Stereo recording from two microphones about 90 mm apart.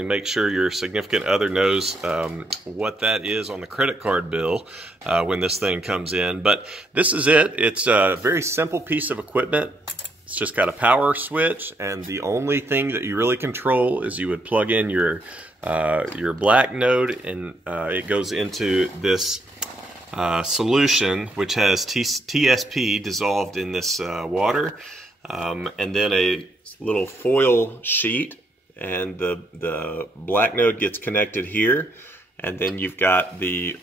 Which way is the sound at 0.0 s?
10° right (ahead or behind).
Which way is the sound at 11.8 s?
30° right (ahead or behind).